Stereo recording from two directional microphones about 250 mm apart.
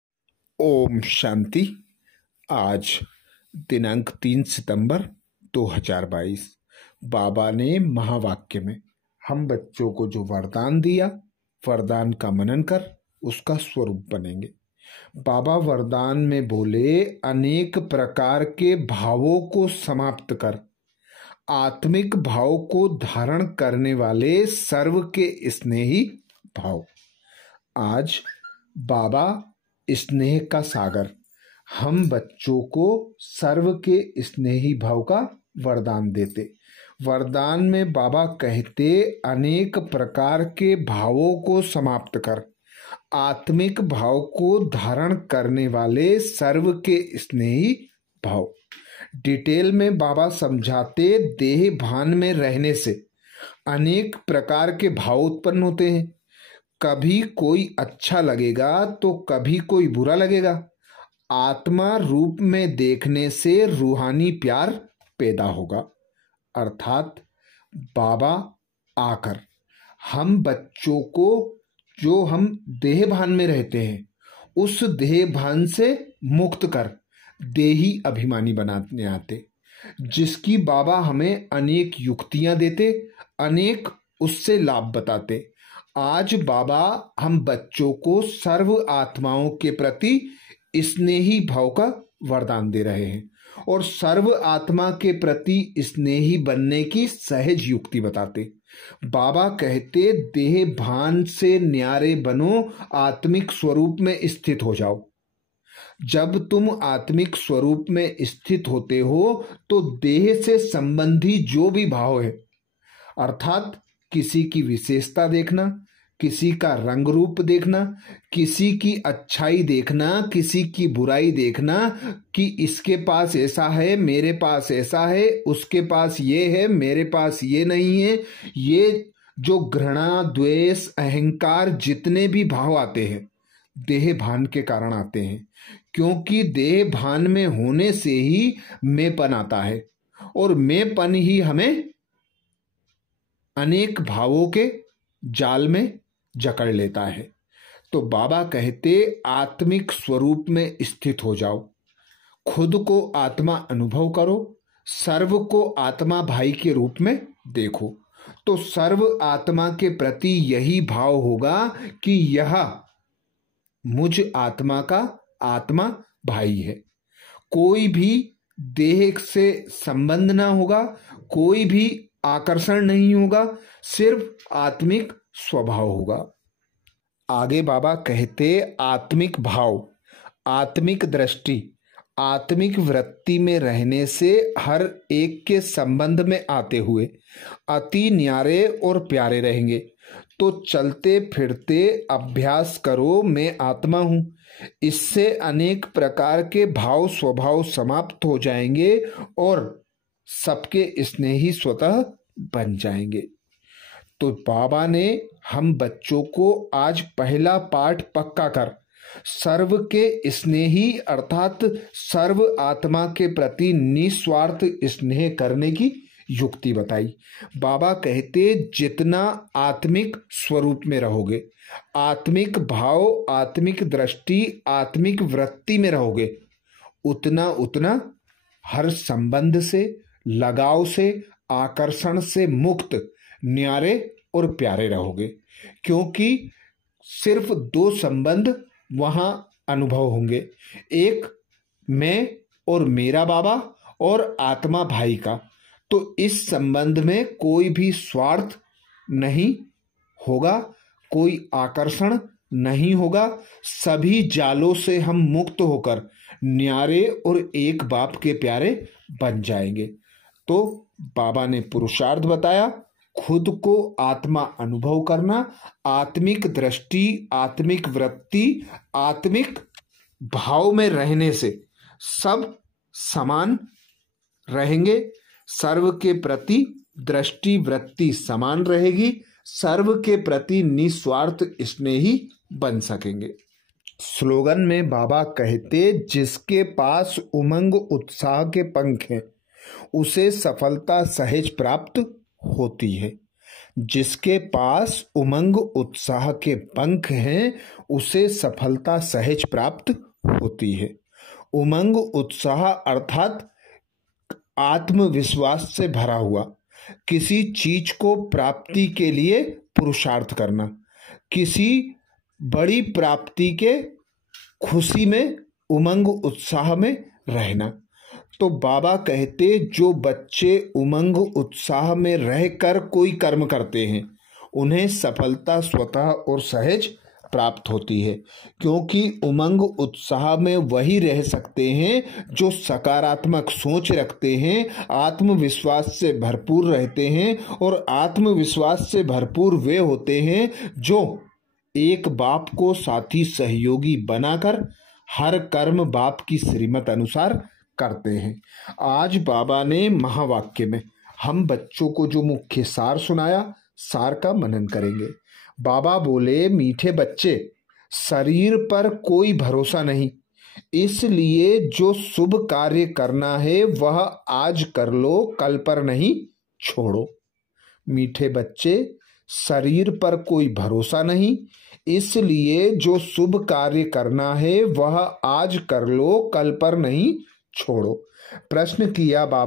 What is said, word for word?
ओम शांति। आज दिनांक तीन सितंबर दो हजार बाईस बाबा ने महावाक्य में हम बच्चों को जो वरदान दिया, वरदान का मनन कर उसका स्वरूप बनेंगे। बाबा वरदान में बोले, अनेक प्रकार के भावों को समाप्त कर आत्मिक भाव को धारण करने वाले सर्व के स्नेही भाव। आज बाबा स्नेह का सागर हम बच्चों को सर्व के स्नेही भाव का वरदान देते। वरदान में बाबा कहते, अनेक प्रकार के भावों को समाप्त कर आत्मिक भाव को धारण करने वाले सर्व के स्नेही भाव। डिटेल में बाबा समझाते, देह भान में रहने से अनेक प्रकार के भाव उत्पन्न होते हैं। कभी कोई अच्छा लगेगा तो कभी कोई बुरा लगेगा। आत्मा रूप में देखने से रूहानी प्यार पैदा होगा। अर्थात बाबा आकर हम बच्चों को, जो हम देह भान में रहते हैं, उस देह भान से मुक्त कर देही अभिमानी बनाने आते, जिसकी बाबा हमें अनेक युक्तियां देते, अनेक उससे लाभ बताते। आज बाबा हम बच्चों को सर्व आत्माओं के प्रति स्नेही भाव का वरदान दे रहे हैं और सर्व आत्मा के प्रति स्नेही बनने की सहज युक्ति बताते। बाबा कहते, देह भान से न्यारे बनो, आत्मिक स्वरूप में स्थित हो जाओ। जब तुम आत्मिक स्वरूप में स्थित होते हो तो देह से संबंधी जो भी भाव है, अर्थात किसी की विशेषता देखना, किसी का रंग रूप देखना, किसी की अच्छाई देखना, किसी की बुराई देखना, कि इसके पास ऐसा है, मेरे पास ऐसा है, उसके पास ये है, मेरे पास ये नहीं है, ये जो घृणा, द्वेष, अहंकार, जितने भी भाव आते हैं देह भान के कारण आते हैं। क्योंकि देह भान में होने से ही मैंपन आता है और मैंपन ही हमें अनेक भावों के जाल में जकड़ लेता है। तो बाबा कहते, आत्मिक स्वरूप में स्थित हो जाओ, खुद को आत्मा अनुभव करो, सर्व को आत्मा भाई के रूप में देखो, तो सर्व आत्मा के प्रति यही भाव होगा कि यह मुझ आत्मा का आत्मा भाई है। कोई भी देह से संबंध ना होगा, कोई भी आकर्षण नहीं होगा, सिर्फ आत्मिक स्वभाव होगा। आगे बाबा कहते, आत्मिक भाव, आत्मिक दृष्टि, आत्मिक वृत्ति में रहने से हर एक के संबंध में आते हुए अति न्यारे और प्यारे रहेंगे। तो चलते फिरते अभ्यास करो, मैं आत्मा हूं। इससे अनेक प्रकार के भाव स्वभाव समाप्त हो जाएंगे और सबके स्नेही स्वतः बन जाएंगे। तो बाबा ने हम बच्चों को आज पहला पाठ पक्का कर सर्व के स्नेही अर्थात सर्व आत्मा के प्रति निस्वार्थ स्नेह करने की युक्ति बताई। बाबा कहते जितना आत्मिक स्वरूप में रहोगे, आत्मिक भाव, आत्मिक दृष्टि, आत्मिक वृत्ति में रहोगे, उतना उतना हर संबंध से, लगाव से, आकर्षण से मुक्त, न्यारे और प्यारे रहोगे। क्योंकि सिर्फ दो संबंध वहां अनुभव होंगे, एक मैं और मेरा बाबा और आत्मा भाई का। तो इस संबंध में कोई भी स्वार्थ नहीं होगा, कोई आकर्षण नहीं होगा। सभी जालों से हम मुक्त होकर न्यारे और एक बाप के प्यारे बन जाएंगे। तो बाबा ने पुरुषार्थ बताया, खुद को आत्मा अनुभव करना, आत्मिक दृष्टि, आत्मिक वृत्ति, आत्मिक भाव में रहने से सब समान रहेंगे, सर्व के प्रति दृष्टि वृत्ति समान रहेगी, सर्व के प्रति निस्वार्थ स्नेही बन सकेंगे। स्लोगन में बाबा कहते जिसके पास उमंग उत्साह के पंख हैं उसे सफलता सहज प्राप्त होती है। जिसके पास उमंग उत्साह के पंख हैं उसे सफलता सहज प्राप्त होती है। उमंग उत्साह अर्थात आत्मविश्वास से भरा हुआ, किसी चीज को प्राप्ति के लिए पुरुषार्थ करना, किसी बड़ी प्राप्ति के खुशी में, उमंग उत्साह में रहना। तो बाबा कहते जो बच्चे उमंग उत्साह में रहकर कोई कर्म करते हैं उन्हें सफलता स्वतः और सहज प्राप्त होती है। क्योंकि उमंग उत्साह में वही रह सकते हैं जो सकारात्मक सोच रखते हैं, आत्मविश्वास से भरपूर रहते हैं, और आत्मविश्वास से भरपूर वे होते हैं जो एक बाप को साथी सहयोगी बनाकर हर कर्म बाप की श्रीमत अनुसार करते हैं। आज बाबा ने महावाक्य में हम बच्चों को जो मुख्य सार सुनाया, सार का मनन करेंगे। बाबा बोले, मीठे बच्चे, शरीर पर कोई भरोसा नहीं, इसलिए जो शुभ कार्य करना है वह आज कर लो, कल पर नहीं छोड़ो। मीठे बच्चे, शरीर पर कोई भरोसा नहीं, इसलिए जो शुभ कार्य करना है वह आज कर लो, कल पर नहीं छोड़ो। प्रश्न किया बाबा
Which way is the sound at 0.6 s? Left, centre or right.
Left.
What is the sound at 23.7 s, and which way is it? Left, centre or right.
Speech, left.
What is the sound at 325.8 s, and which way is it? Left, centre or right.
Speech, left.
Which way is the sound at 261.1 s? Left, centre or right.
Left.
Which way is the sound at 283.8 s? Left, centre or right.
Left.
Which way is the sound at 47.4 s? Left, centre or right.
Left.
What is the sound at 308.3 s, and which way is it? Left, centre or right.
Speech, left.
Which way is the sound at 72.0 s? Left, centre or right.
Left.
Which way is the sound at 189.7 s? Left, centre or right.
Left.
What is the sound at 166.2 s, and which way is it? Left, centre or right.
Speech, left.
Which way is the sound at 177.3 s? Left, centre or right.
Left.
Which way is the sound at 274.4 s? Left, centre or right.
Left.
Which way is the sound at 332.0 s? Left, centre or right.
Left.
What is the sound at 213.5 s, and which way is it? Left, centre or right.
Speech, left.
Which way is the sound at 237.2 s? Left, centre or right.
Left.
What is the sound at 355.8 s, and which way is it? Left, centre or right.
Speech, left.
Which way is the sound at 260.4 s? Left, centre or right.
Left.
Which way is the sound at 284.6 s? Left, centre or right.
Left.